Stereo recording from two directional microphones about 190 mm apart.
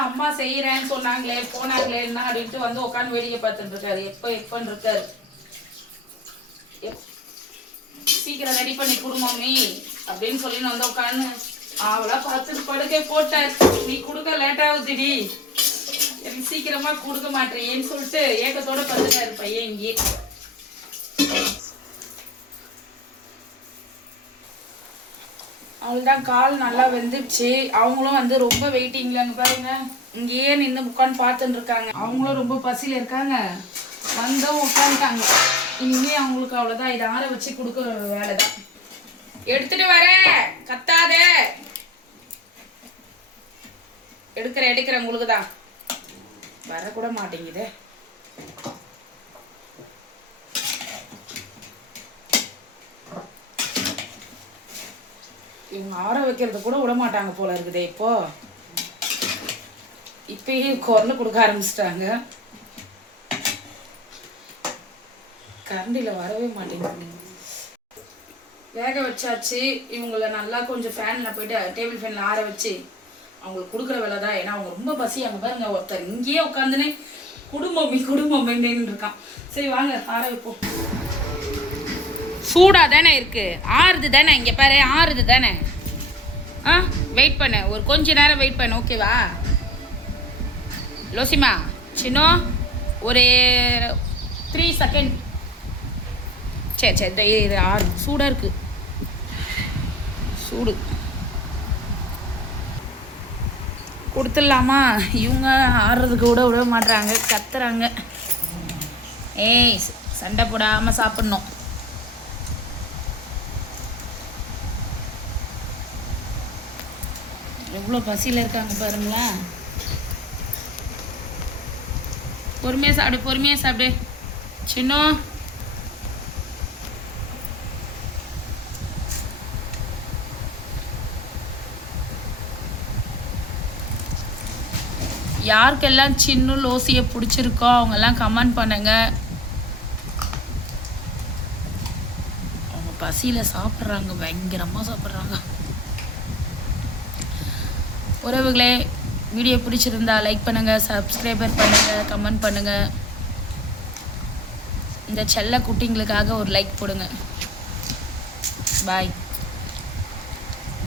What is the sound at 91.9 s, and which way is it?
A woman's voice, 10° left (ahead or behind).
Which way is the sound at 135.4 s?
5° right (ahead or behind).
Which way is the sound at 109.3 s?
15° right (ahead or behind).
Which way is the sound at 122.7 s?
20° right (ahead or behind).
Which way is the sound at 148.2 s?
5° right (ahead or behind).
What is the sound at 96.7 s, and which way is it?
A woman's voice, 10° left (ahead or behind).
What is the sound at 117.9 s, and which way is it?
Speech, 40° right (ahead or behind).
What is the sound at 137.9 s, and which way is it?
A woman's voice, centre (ahead or behind).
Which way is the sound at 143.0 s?
5° right (ahead or behind).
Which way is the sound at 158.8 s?
5° right (ahead or behind).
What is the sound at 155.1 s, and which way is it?
A woman's voice, 5° right (ahead or behind).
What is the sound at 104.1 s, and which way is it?
Speech, 10° right (ahead or behind).